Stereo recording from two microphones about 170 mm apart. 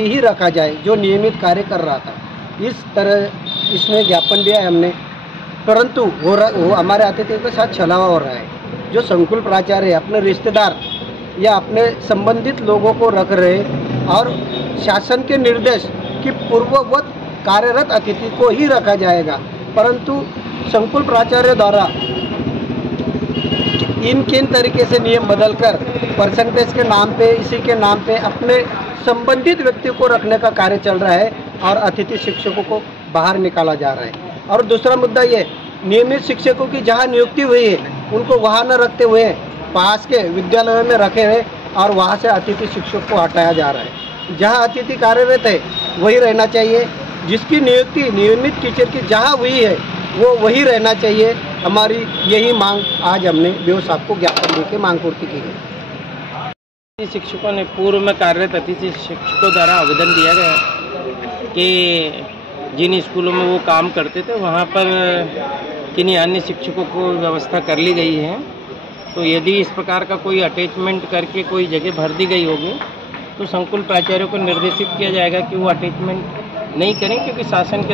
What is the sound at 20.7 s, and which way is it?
A man's voice, 35° right (ahead or behind).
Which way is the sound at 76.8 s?
40° right (ahead or behind).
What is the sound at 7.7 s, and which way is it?
Speech, 35° right (ahead or behind).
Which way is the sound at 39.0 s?
35° right (ahead or behind).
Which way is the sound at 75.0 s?
35° right (ahead or behind).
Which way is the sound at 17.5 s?
35° right (ahead or behind).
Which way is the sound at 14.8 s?
35° right (ahead or behind).